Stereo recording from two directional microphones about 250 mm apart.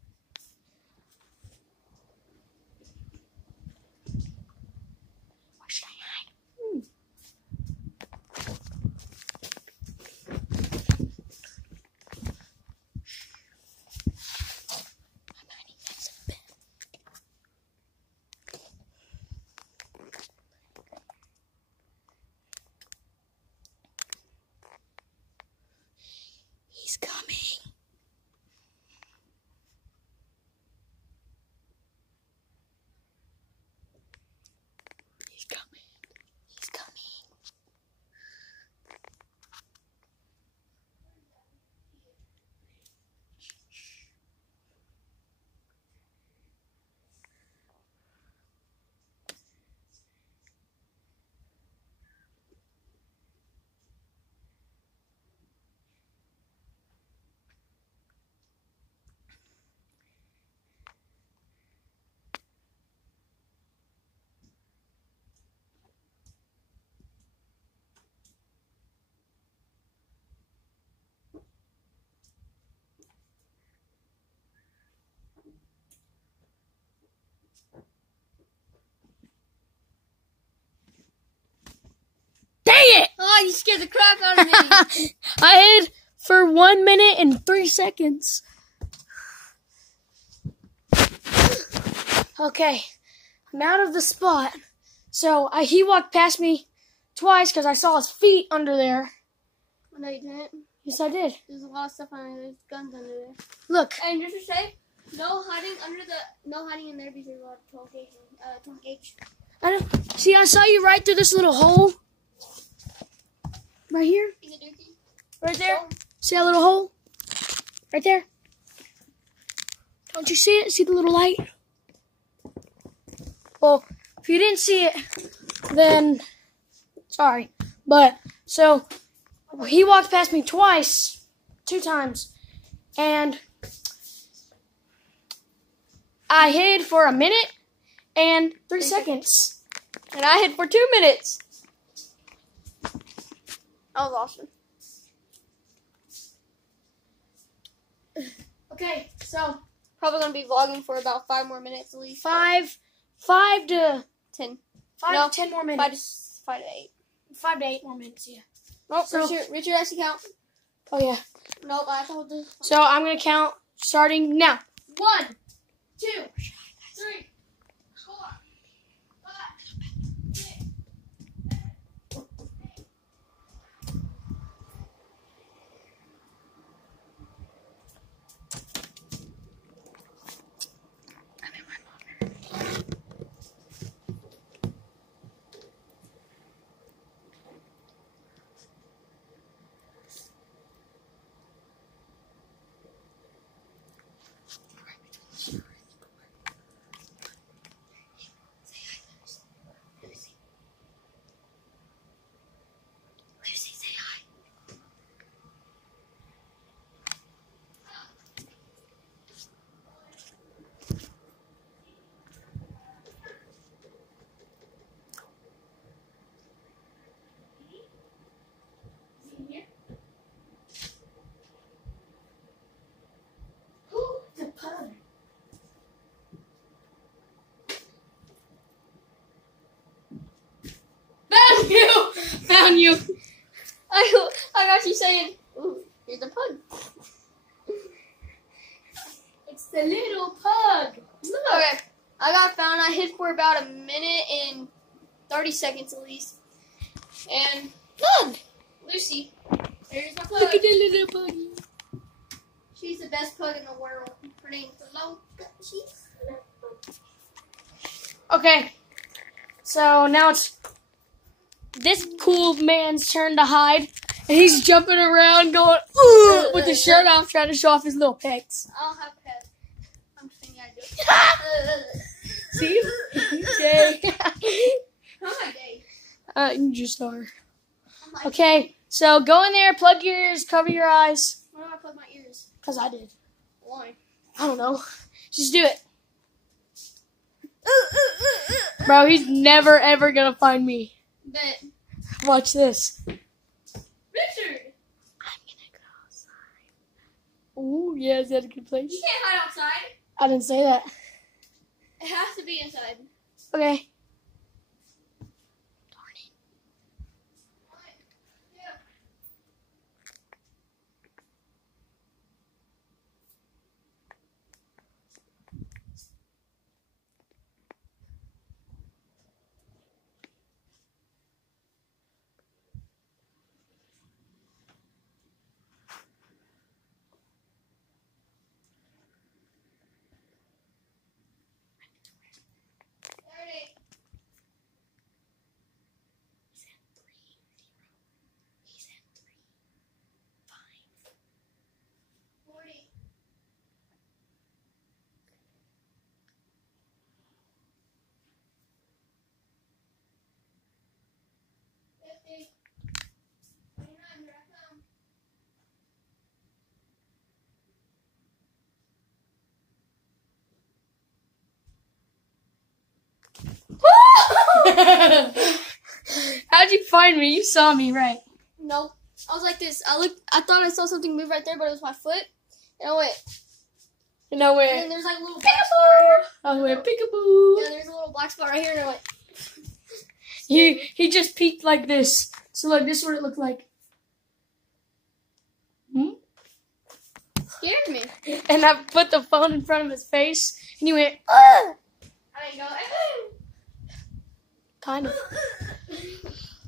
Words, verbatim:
What should I hide? Hmm. I'm hiding next to the bed. He's coming. He's coming. He's coming. Oh, you scared the crap out of me. I hid for one minute and three seconds. Okay, I'm out of the spot. So I, he walked past me twice because I saw his feet under there. No, you didn't. Yes, I did. There's a lot of stuff under there. There's guns under there. Look. And just to say, no hiding under the, no hiding in there because there's a lot of twelve gauge. Uh, twelve gauge. I don't, see, I saw you right through this little hole. Right here? Is it dirty? Right there? Oh. See that little hole? Right there? Don't you see it? See the little light? Well, if you didn't see it, then sorry. But, so, he walked past me twice, two times, and I hid for a minute and three, three seconds. seconds. And I hid for two minutes. That was awesome. Okay, so probably gonna be vlogging for about five more minutes at least. Five, five to ten. Five no, to ten more minutes. Five to, five to eight. Five to eight more minutes. Yeah. Oh, so, Richard, Richard has to count. Oh yeah. Nope, I have to hold this. So I'm gonna count starting now. One, two, three. Lucy, say hi. Found you! I, I got you saying, ooh, here's a pug. It's the little pug. Look. Okay, I got found. I hid for about a minute and thirty seconds at least. And pug! Lucy, there's my pug. Look at the little puggy. She's the best pug in the world. Her name's Lola. She's okay, so now it's this cool man's turn to hide, and he's jumping around going, ooh, with his shirt off, trying to show off his little pecs. I don't have pecs. I'm just thinking I do. See? Okay. How am I gay? Uh, you just are. Okay, so go in there, plug your ears, cover your eyes. Why do I plug my ears? Because I did. Why? I don't know. Just do it. Bro, he's never, ever going to find me. Bet. Watch this. Richard! I'm gonna go outside. Ooh, yeah, is that a good place? You can't hide outside. I didn't say that. It has to be inside. Okay. Darn it. What? Yeah. How'd you find me? You saw me, right? No. I was like this. I looked. I thought I saw something move right there, but it was my foot. And I went. And I went. And then there's like a little black spot right here. I went peekaboo. Yeah, there's a little black spot right here, and I went. He he just peeked like this. So like this is what it looked like. Hmm. Scared me. And I put the phone in front of his face, and he went. Ugh! I didn't go. Kind of.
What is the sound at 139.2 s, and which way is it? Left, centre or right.
Speech, right.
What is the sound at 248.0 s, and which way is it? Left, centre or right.
Speech, right.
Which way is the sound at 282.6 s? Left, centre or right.
Centre.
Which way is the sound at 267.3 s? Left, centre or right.
Centre.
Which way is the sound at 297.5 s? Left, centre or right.
Centre.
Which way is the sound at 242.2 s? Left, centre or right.
Centre.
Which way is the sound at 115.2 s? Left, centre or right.
Centre.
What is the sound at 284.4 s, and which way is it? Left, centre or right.
Speech, centre.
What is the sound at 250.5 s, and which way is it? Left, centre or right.
Speech, right.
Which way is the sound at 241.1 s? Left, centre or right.
Centre.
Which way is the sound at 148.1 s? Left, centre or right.
Centre.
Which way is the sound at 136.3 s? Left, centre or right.
Centre.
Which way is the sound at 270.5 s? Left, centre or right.
Centre.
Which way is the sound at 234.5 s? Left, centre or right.
Centre.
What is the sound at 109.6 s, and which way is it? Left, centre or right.
A woman's voice, centre.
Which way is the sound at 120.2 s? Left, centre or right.
Centre.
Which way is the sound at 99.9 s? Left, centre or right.
Centre.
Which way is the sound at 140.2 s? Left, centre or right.
Centre.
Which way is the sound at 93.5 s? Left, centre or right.
Centre.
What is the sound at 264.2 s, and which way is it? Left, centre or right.
Speech, right.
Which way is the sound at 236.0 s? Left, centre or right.
Centre.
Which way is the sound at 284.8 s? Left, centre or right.
Centre.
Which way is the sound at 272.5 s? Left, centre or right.
Centre.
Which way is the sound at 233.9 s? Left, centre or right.
Centre.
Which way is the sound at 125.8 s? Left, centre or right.
Centre.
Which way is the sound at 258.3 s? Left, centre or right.
Centre.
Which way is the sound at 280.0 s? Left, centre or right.
Centre.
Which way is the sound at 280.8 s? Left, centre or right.
Centre.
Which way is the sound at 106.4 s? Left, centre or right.
Centre.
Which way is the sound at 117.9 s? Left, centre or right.
Right.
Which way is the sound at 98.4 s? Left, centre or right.
Centre.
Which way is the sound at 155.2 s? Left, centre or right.
Centre.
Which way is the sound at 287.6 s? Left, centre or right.
Centre.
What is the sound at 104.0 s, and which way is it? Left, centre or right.
A woman's voice, centre.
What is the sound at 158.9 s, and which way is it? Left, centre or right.
A woman's voice, centre.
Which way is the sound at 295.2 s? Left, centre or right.
Right.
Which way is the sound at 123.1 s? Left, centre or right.
Centre.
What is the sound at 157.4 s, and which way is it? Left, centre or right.
A woman's voice, centre.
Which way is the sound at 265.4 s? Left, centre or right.
Centre.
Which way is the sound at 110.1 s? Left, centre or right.
Right.